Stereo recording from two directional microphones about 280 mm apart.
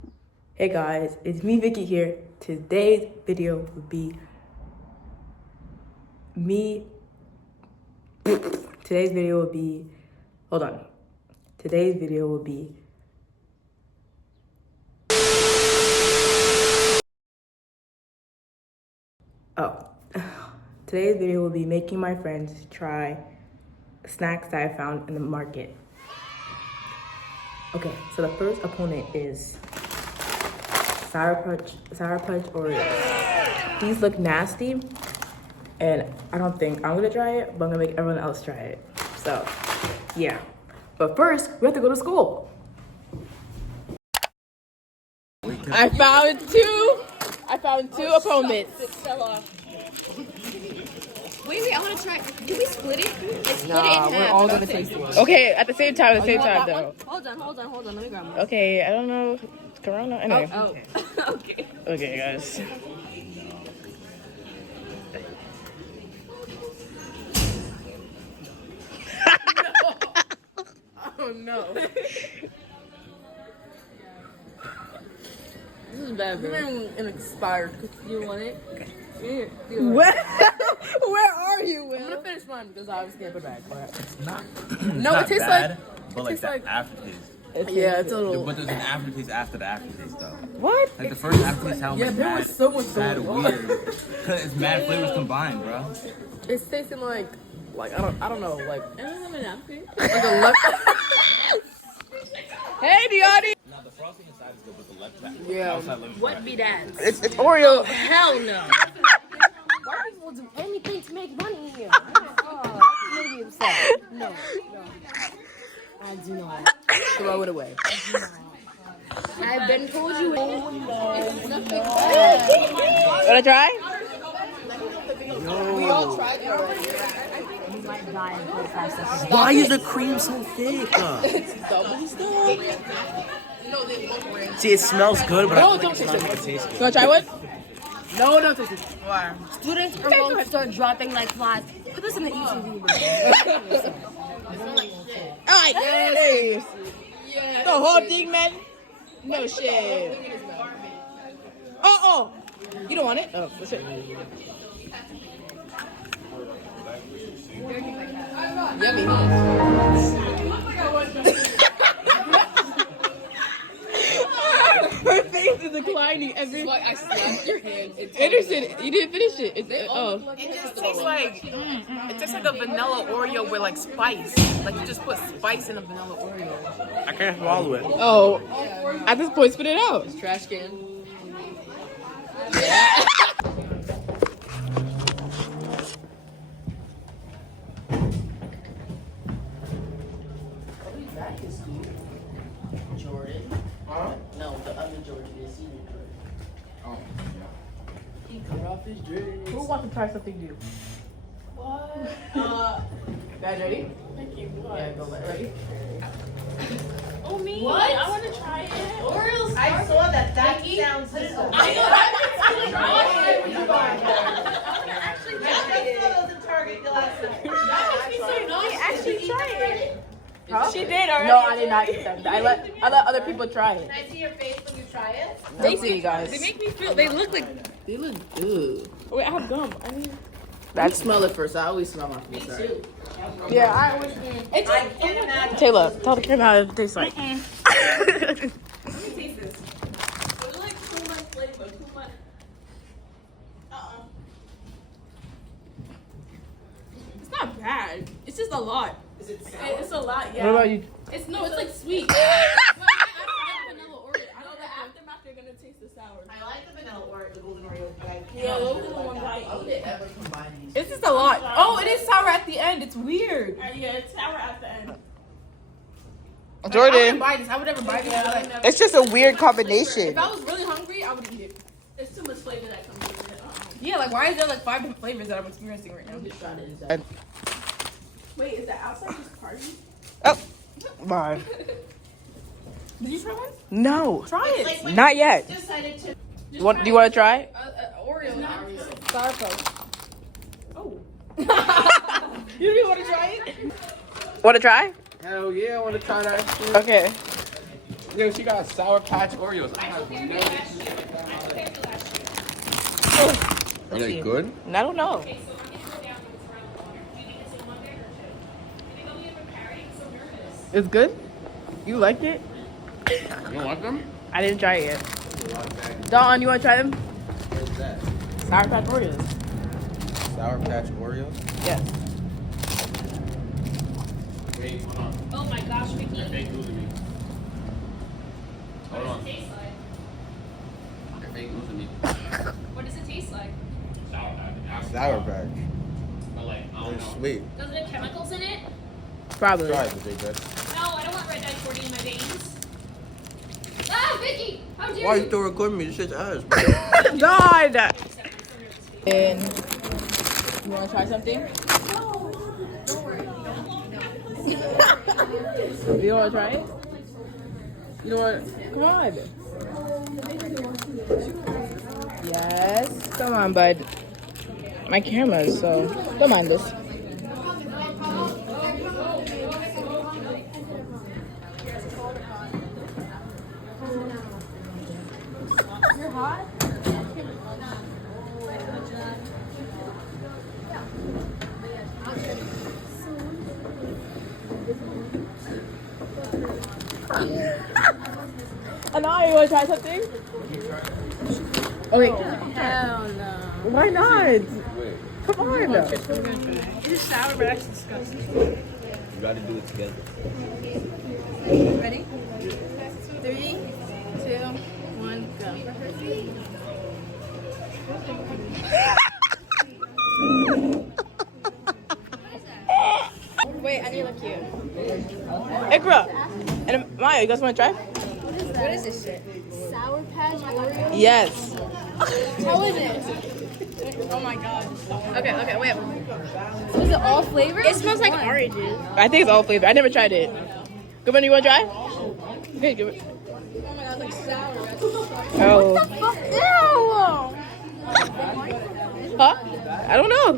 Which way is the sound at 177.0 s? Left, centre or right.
Centre.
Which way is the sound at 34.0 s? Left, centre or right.
Centre.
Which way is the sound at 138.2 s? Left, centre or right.
Right.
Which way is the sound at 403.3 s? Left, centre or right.
Centre.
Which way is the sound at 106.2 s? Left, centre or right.
Left.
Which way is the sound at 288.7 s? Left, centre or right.
Centre.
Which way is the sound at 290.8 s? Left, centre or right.
Centre.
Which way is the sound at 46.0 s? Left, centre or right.
Centre.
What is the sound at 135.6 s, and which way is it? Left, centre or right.
Speech, right.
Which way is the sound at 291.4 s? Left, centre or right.
Centre.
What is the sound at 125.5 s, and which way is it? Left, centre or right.
Speech, centre.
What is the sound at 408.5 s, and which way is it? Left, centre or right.
Laughter, centre.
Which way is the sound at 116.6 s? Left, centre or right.
Centre.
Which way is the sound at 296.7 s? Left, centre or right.
Centre.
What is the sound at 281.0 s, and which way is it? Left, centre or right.
Speech, centre.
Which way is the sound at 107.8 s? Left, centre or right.
Left.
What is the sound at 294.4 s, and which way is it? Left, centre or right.
Speech, centre.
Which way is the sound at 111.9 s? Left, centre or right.
Centre.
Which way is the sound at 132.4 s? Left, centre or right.
Centre.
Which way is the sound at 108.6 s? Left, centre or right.
Centre.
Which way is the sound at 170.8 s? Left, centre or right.
Centre.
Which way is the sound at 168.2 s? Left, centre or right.
Centre.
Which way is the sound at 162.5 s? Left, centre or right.
Centre.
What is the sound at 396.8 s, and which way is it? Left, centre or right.
Speech, centre.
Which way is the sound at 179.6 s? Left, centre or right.
Centre.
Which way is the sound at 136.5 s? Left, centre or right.
Centre.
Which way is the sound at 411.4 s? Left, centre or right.
Centre.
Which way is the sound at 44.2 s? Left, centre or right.
Centre.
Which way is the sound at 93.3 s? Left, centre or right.
Centre.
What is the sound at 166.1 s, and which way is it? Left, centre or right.
A man's voice, centre.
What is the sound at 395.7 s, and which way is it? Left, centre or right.
Speech, centre.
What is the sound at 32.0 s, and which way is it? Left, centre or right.
Speech, centre.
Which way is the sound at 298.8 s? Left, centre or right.
Centre.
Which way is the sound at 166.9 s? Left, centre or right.
Right.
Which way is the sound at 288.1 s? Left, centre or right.
Right.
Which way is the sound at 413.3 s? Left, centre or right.
Centre.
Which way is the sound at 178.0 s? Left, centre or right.
Centre.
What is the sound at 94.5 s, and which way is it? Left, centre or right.
Speech, centre.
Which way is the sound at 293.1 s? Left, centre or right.
Right.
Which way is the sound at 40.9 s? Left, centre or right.
Centre.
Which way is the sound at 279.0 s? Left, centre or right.
Centre.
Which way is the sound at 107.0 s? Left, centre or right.
Centre.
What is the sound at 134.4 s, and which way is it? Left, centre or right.
Speech, centre.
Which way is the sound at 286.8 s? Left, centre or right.
Centre.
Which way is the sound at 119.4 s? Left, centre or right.
Left.